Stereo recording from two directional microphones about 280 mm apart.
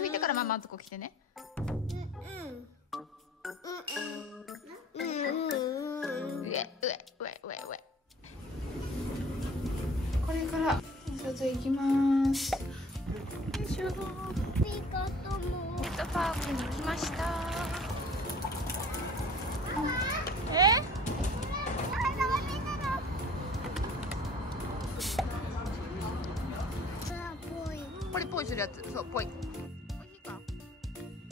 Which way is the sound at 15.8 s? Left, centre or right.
Centre.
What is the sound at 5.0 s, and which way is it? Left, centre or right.
Music, left.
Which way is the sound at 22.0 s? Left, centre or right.
Centre.